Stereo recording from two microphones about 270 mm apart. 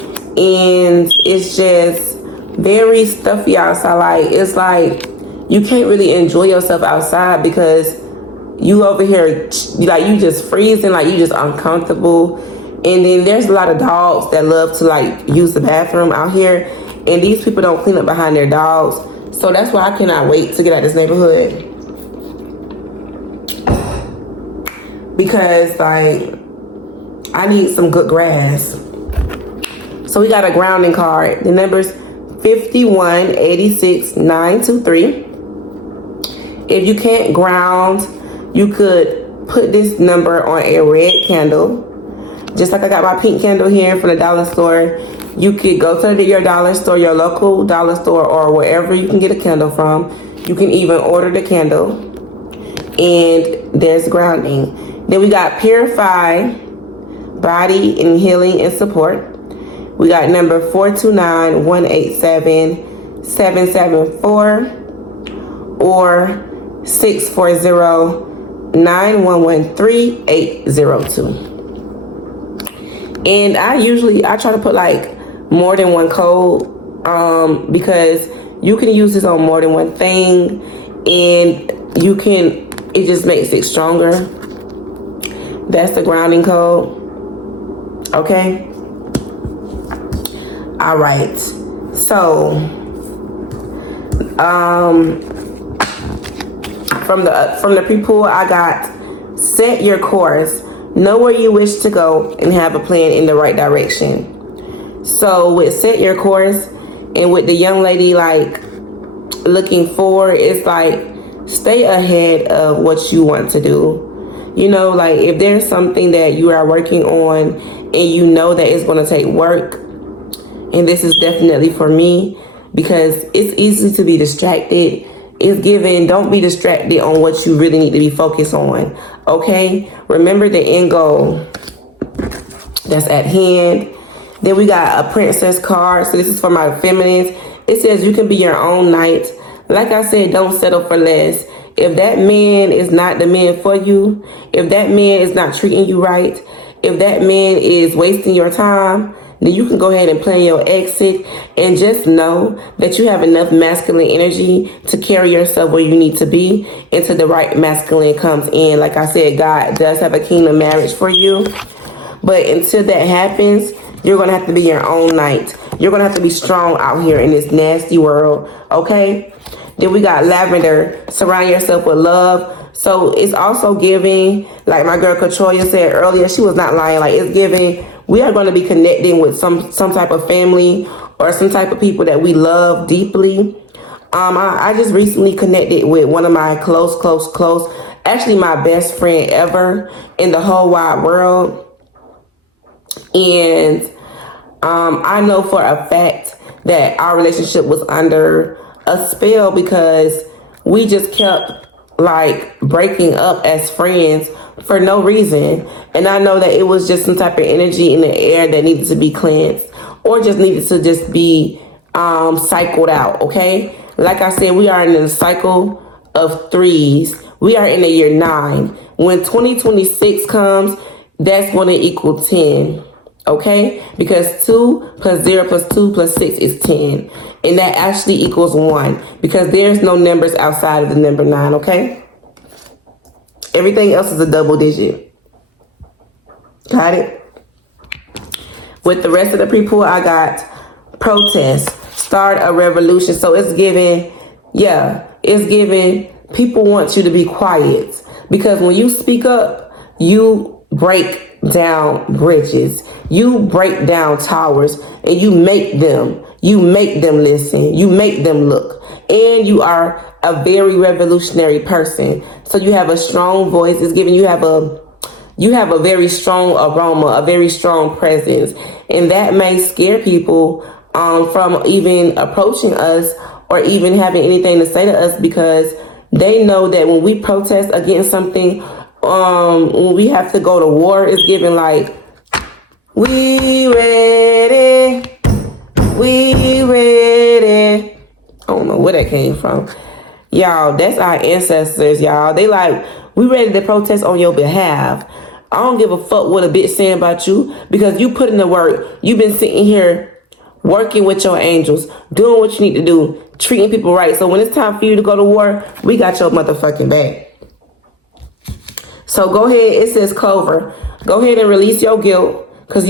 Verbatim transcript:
and it's just very stuffy outside. Like, it's like you can't really enjoy yourself outside because you over here, like, you just freezing, like you just uncomfortable. And then there's a lot of dogs that love to like use the bathroom out here, and these people don't clean up behind their dogs. So that's why I cannot wait to get out of this neighborhood, because like I need some good grass. So we got a grounding card. The number's fifty-one eighty-six nine two three. If you can't ground, you could put this number on a red candle. Just like I got my pink candle here from the dollar store. You could go to your dollar store, your local dollar store, or wherever you can get a candle from. You can even order the candle. And there's grounding. Then we got Purify Body and Healing and Support. We got number four two nine one eight seven seven seven four or six four zero nine one one three eight zero two. And I usually, I try to put like more than one code um, because you can use this on more than one thing, and you can, it just makes it stronger. That's the grounding code. Okay. All right. So, um, from the, from the pre-pool, I got set your course. Know where you wish to go and have a plan in the right direction. So with set your course and with the young lady like looking forward, it's like stay ahead of what you want to do. You know, like if there's something that you are working on and you know that it's going to take work, and this is definitely for me because it's easy to be distracted. It's given, don't be distracted on what you really need to be focused on. Okay? Remember the end goal that's at hand. Then we got a princess card. So this is for my feminines. It says you can be your own knight. Like I said, don't settle for less. If that man is not the man for you, if that man is not treating you right, if that man is wasting your time, then you can go ahead and plan your exit, and just know that you have enough masculine energy to carry yourself where you need to be until the right masculine comes in. Like I said, God does have a kingdom marriage for you. But until that happens, you're going to have to be your own knight. You're going to have to be strong out here in this nasty world, okay? Then we got Lavender. Surround yourself with love. So it's also giving, like my girl Katroya said earlier, she was not lying. Like, it's giving, we are going to be connecting with some, some type of family or some type of people that we love deeply. Um, I, I just recently connected with one of my close, close, close, actually my best friend ever in the whole wide world. And um, I know for a fact that our relationship was under a spell because we just kept like breaking up as friends for no reason. And I know that it was just some type of energy in the air that needed to be cleansed or just needed to just be um, cycled out, okay? Like I said, we are in a cycle of threes. We are in the year nine. When twenty twenty-six comes, that's going to equal ten, okay? Because two plus zero plus two plus six is ten. And that actually equals one because there's no numbers outside of the number nine, okay? Everything else is a double digit. Got it? With the rest of the pre-pull, I got protest, start a revolution. So it's giving, yeah, it's giving people want you to be quiet because when you speak up, you break down bridges, you break down towers, and you make them, you make them listen, you make them look, and you are a very revolutionary person. So you have a strong voice. It's giving you have a, you have a very strong aroma, a very strong presence, and that may scare people um, from even approaching us or even having anything to say to us because they know that when we protest against something, um, when we have to go to war, it's giving like, we ready, we ready. I don't know where that came from. Y'all, that's our ancestors, y'all. They like, we ready to protest on your behalf. I don't give a fuck what a bitch saying about you because you put in the work. You've been sitting here working with your angels, doing what you need to do, treating people right. So when it's time for you to go to war, we got your motherfucking back. So go ahead. It says Clover. Go ahead and release your guilt.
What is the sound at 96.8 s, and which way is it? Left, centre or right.
Speech, centre.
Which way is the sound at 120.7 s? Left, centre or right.
Centre.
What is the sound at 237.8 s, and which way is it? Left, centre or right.
Tap, centre.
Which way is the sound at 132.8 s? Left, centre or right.
Centre.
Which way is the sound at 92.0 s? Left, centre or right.
Centre.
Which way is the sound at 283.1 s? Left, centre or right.
Centre.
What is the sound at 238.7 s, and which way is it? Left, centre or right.
Speech, centre.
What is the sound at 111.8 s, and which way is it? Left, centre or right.
Speech, centre.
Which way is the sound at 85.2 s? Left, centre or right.
Centre.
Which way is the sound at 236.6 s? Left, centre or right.
Centre.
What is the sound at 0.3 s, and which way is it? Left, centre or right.
A woman's voice, centre.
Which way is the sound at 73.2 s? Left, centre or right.
Centre.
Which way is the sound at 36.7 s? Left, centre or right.
Centre.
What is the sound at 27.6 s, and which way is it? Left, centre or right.
Speech, centre.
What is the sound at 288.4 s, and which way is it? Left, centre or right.
Speech, centre.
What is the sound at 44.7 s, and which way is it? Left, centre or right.
A man's voice, centre.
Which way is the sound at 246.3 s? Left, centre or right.
Centre.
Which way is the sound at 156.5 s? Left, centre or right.
Centre.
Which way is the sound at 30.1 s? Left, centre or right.
Centre.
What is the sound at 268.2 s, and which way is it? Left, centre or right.
Speech, centre.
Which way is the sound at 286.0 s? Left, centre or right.
Centre.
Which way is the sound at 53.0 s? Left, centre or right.
Centre.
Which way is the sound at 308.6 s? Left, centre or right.
Centre.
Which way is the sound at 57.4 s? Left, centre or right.
Centre.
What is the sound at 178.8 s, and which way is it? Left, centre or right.
A woman's voice, centre.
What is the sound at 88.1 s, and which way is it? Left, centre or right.
Speech, centre.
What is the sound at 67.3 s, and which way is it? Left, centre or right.
Speech, centre.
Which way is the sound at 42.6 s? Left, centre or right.
Centre.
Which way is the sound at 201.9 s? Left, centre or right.
Centre.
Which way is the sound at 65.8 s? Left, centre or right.
Centre.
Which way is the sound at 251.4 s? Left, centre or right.
Centre.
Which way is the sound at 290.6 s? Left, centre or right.
Centre.